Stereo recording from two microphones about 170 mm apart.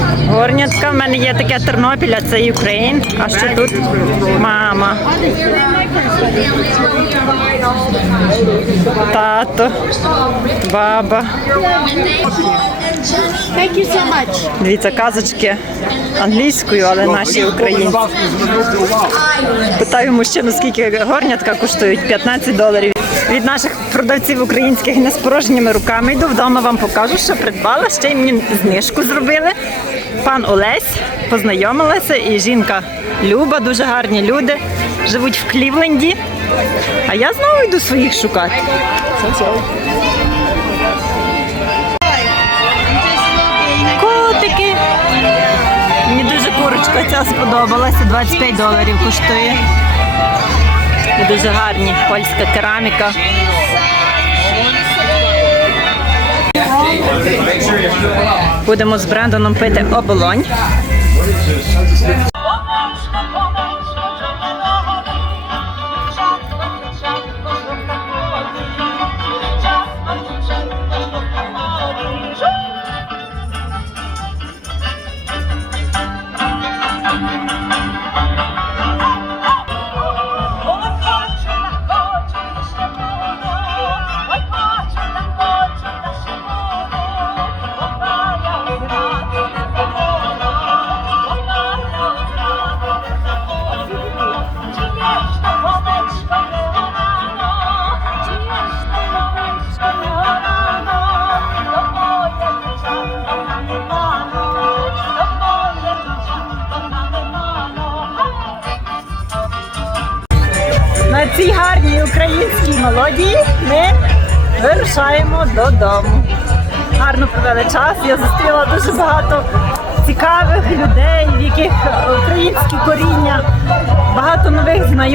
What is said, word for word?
Горнятка, в мене є таке Тернопіль, а це Україн. А що тут? Мама. Тато. Баба. Thank you so much. Дивіться, казочки англійською, але наші українці. Питаю мужчину, скільки горнятка коштують? п'ятнадцять доларів. Від наших продавців українських не з порожніми руками йду. Вдома вам покажу, що придбала. Ще й мені знижку зробили. Пан Олесь, познайомилася, і жінка Люба, дуже гарні люди. Живуть в Клівленді. А я знову йду своїх шукати. Котики. Мені дуже курочка ця сподобалася. двадцять п'ять доларів коштує. І дуже гарні. Польська кераміка. Будемо з Брендоном пити оболонь. На цій гарній українській мелодії ми вирушаємо додому. Гарно провели час, я зустріла дуже багато цікавих людей, в яких українські коріння, багато нових знайомих.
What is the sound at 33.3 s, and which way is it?
A man's voice, 5° right (ahead or behind).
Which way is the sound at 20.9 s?
Centre (ahead or behind).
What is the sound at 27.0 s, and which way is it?
Speech, 20° left (ahead or behind).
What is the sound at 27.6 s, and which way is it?
Speech, 10° left (ahead or behind).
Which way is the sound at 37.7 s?
25° left (ahead or behind).